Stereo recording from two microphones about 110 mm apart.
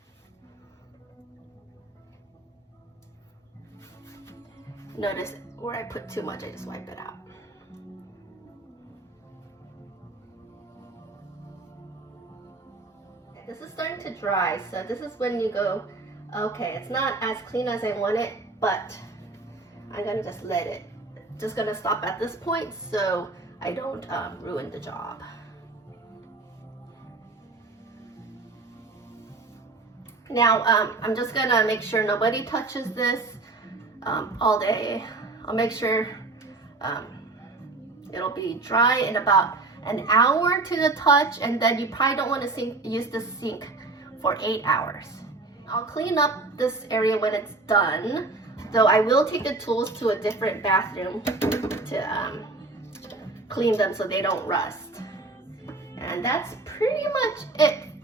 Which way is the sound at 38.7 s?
30° left (ahead or behind).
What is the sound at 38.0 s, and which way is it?
A woman's voice, 25° left (ahead or behind).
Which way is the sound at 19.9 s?
25° left (ahead or behind).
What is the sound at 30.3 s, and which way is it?
A woman's voice, 25° left (ahead or behind).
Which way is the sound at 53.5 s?
30° left (ahead or behind).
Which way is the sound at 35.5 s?
25° left (ahead or behind).